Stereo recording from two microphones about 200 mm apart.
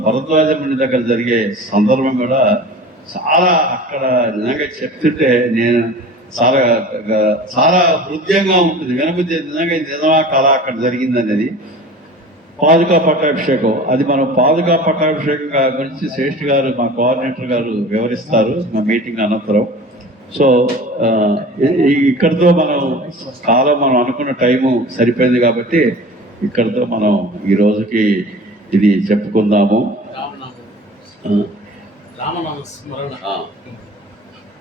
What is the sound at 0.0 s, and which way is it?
A man's voice, 40° right (ahead or behind).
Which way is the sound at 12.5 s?
40° right (ahead or behind).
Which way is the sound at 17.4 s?
40° right (ahead or behind).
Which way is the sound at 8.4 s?
40° right (ahead or behind).